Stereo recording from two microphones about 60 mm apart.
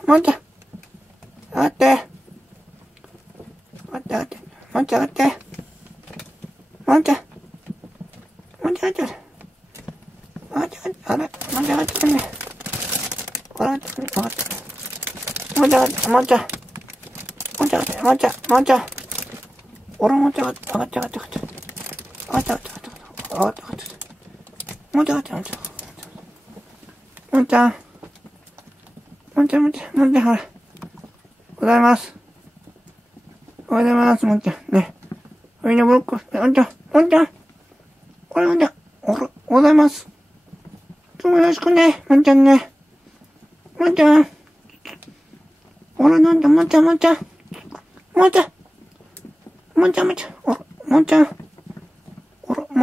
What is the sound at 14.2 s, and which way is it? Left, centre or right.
Speech, right.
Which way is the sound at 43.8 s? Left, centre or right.
Centre.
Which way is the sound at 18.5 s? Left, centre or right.
Centre.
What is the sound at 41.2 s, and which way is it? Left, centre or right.
Speech, centre.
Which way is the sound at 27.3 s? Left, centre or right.
Centre.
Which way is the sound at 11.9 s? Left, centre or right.
Right.